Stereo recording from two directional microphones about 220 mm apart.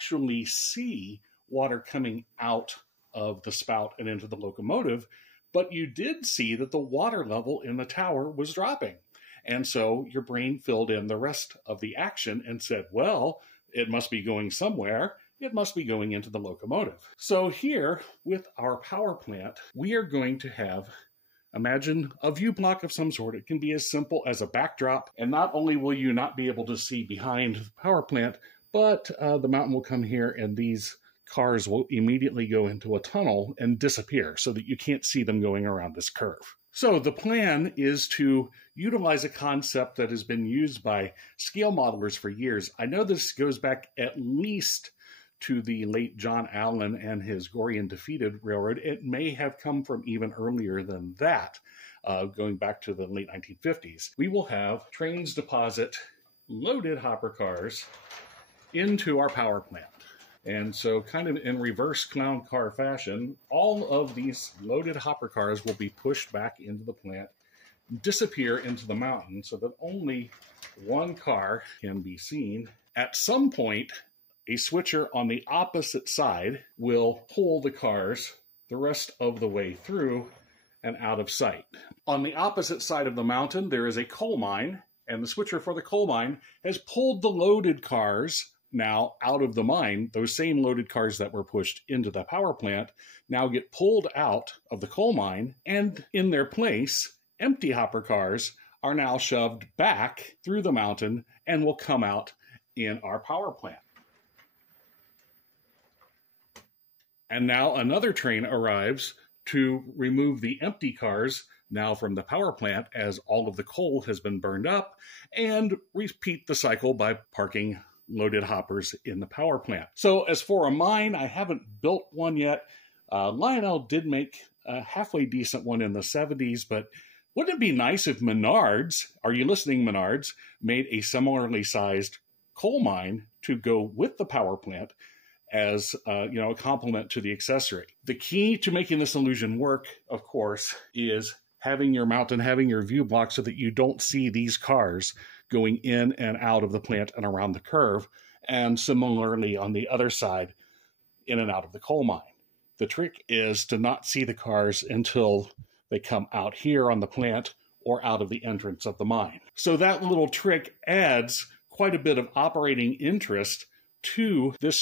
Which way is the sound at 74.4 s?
40° left (ahead or behind).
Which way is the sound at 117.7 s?
40° left (ahead or behind).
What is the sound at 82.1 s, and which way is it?
Speech, 15° left (ahead or behind).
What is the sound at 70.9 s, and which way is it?
Speech, 50° left (ahead or behind).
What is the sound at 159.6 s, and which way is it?
Speech, 35° left (ahead or behind).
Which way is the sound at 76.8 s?
50° left (ahead or behind).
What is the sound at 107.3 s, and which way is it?
Speech, 40° left (ahead or behind).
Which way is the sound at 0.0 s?
25° left (ahead or behind).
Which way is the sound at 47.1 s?
45° left (ahead or behind).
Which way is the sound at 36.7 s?
40° left (ahead or behind).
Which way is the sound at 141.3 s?
20° right (ahead or behind).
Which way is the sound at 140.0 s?
20° left (ahead or behind).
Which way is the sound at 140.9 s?
25° right (ahead or behind).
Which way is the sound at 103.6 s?
10° left (ahead or behind).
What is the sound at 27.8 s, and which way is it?
Speech, 50° right (ahead or behind).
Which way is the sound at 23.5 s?
35° left (ahead or behind).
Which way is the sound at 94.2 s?
40° left (ahead or behind).